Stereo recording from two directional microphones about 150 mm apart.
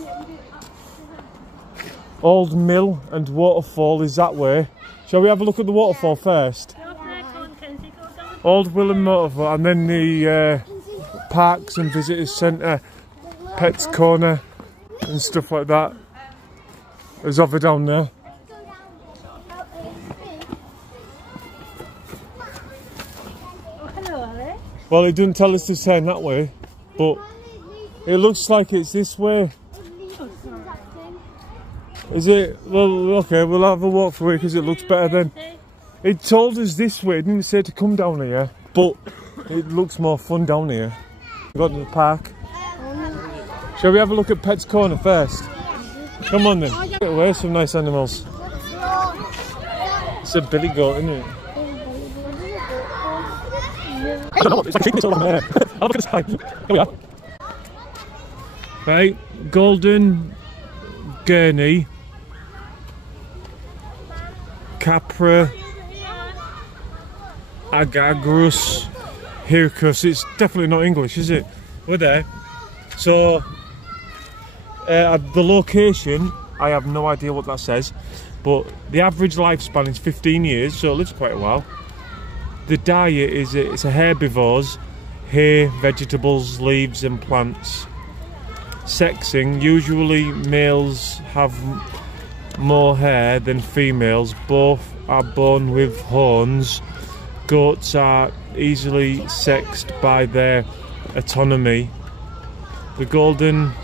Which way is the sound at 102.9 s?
90° right.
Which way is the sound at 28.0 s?
35° right (ahead or behind).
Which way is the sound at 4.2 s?
30° right (ahead or behind).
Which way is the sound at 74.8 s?
90° right.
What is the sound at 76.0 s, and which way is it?
Speech, 20° right (ahead or behind).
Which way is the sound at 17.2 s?
25° right (ahead or behind).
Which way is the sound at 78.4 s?
90° right.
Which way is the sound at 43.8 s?
25° right (ahead or behind).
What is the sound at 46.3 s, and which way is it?
Speech, 55° right (ahead or behind).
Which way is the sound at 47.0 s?
35° right (ahead or behind).